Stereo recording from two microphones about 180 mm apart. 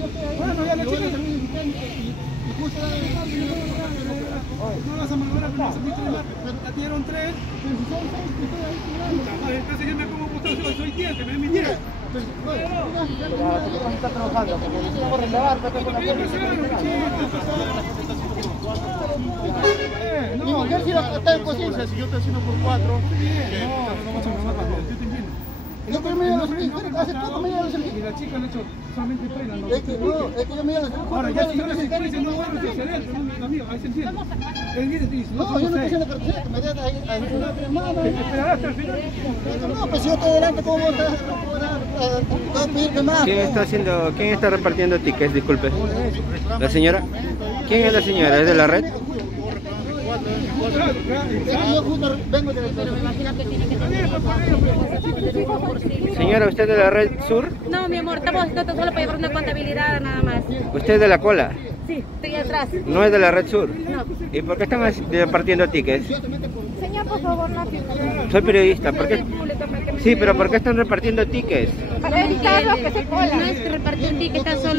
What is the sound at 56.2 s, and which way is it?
Speech, centre (ahead or behind).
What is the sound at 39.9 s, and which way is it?
Speech, 15° right (ahead or behind).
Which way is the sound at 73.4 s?
15° right (ahead or behind).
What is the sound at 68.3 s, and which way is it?
Speech, 5° right (ahead or behind).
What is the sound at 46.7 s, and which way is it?
Speech, 25° right (ahead or behind).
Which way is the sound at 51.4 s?
55° right (ahead or behind).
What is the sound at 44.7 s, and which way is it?
Speech, 30° right (ahead or behind).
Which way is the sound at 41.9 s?
20° right (ahead or behind).